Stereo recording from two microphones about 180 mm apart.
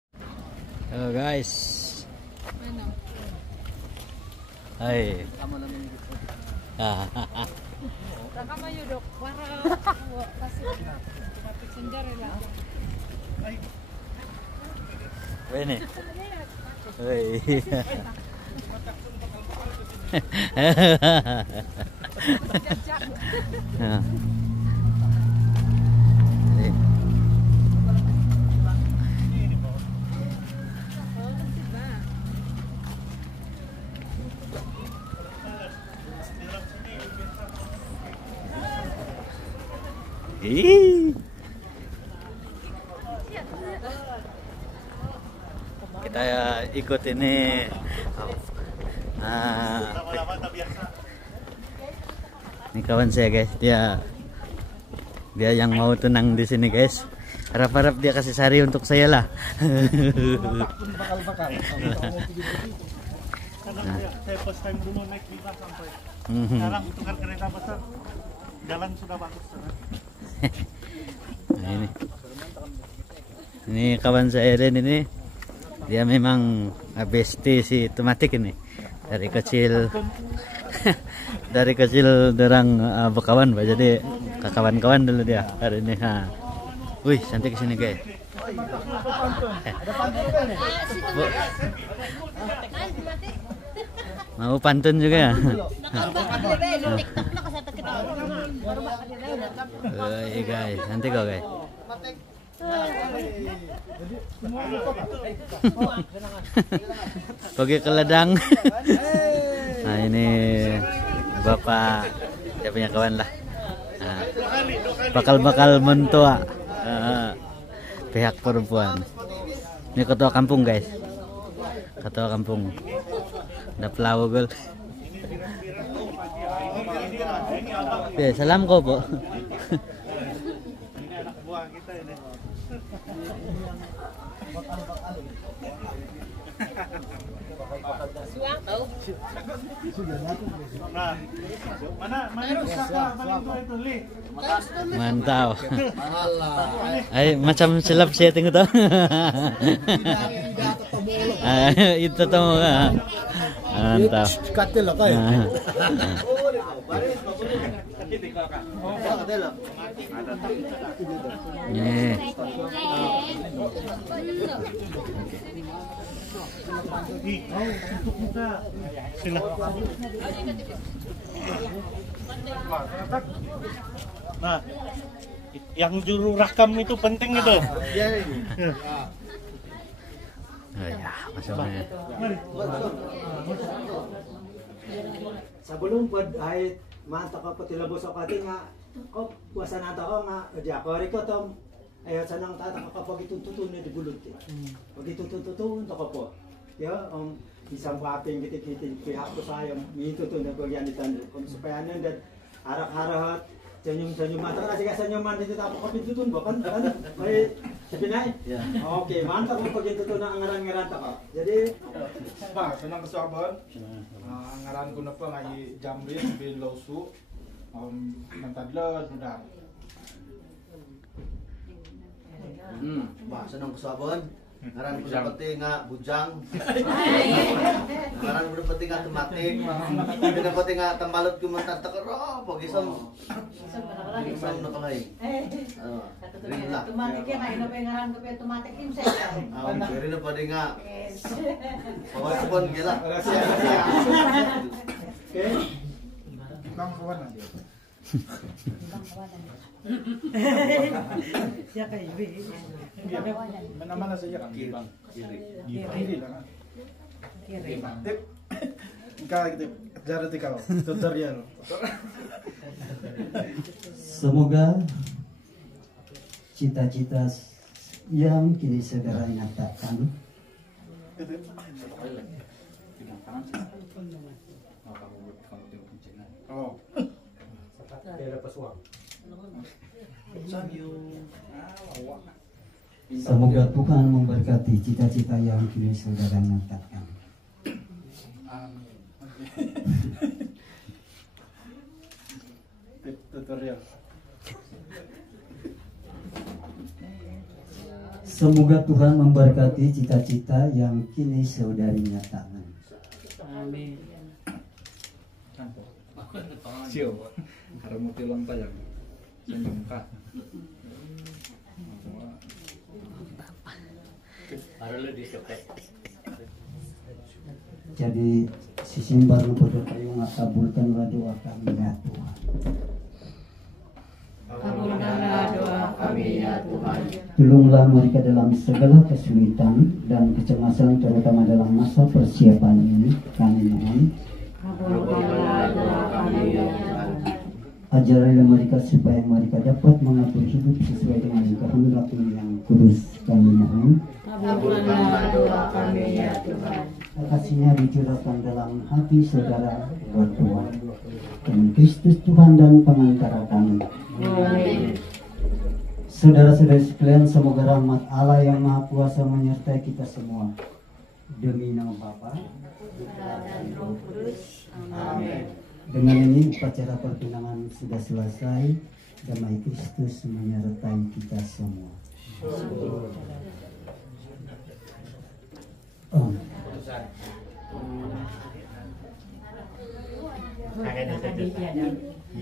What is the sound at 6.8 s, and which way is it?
Speech, 25° right (ahead or behind).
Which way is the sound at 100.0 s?
Centre (ahead or behind).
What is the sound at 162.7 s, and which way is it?
Speech, 40° right (ahead or behind).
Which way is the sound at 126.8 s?
Centre (ahead or behind).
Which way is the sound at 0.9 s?
5° left (ahead or behind).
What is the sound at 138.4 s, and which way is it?
Speech, 60° right (ahead or behind).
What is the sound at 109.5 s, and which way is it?
Speech, 10° left (ahead or behind).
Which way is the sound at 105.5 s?
5° left (ahead or behind).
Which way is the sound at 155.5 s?
55° right (ahead or behind).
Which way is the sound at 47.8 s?
10° left (ahead or behind).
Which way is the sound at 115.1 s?
15° left (ahead or behind).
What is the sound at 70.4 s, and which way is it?
A man's voice, 10° left (ahead or behind).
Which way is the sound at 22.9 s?
15° left (ahead or behind).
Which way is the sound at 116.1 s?
10° left (ahead or behind).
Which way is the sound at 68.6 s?
10° right (ahead or behind).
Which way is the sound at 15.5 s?
10° right (ahead or behind).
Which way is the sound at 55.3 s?
15° left (ahead or behind).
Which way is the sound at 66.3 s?
10° left (ahead or behind).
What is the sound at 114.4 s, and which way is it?
Chatter, 60° right (ahead or behind).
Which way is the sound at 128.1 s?
20° left (ahead or behind).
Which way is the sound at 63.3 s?
10° left (ahead or behind).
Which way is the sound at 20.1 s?
Centre (ahead or behind).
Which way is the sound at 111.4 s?
10° left (ahead or behind).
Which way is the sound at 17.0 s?
15° right (ahead or behind).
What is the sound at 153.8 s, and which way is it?
Speech, 5° right (ahead or behind).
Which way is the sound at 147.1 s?
5° right (ahead or behind).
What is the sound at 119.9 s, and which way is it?
A man's voice, 10° left (ahead or behind).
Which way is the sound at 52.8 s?
15° left (ahead or behind).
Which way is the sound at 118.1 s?
15° left (ahead or behind).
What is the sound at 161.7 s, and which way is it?
Speech, 10° left (ahead or behind).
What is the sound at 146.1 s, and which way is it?
A man's voice, 65° right (ahead or behind).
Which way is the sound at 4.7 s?
10° right (ahead or behind).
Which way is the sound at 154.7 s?
35° right (ahead or behind).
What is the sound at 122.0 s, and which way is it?
A man's voice, 10° left (ahead or behind).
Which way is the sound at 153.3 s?
20° right (ahead or behind).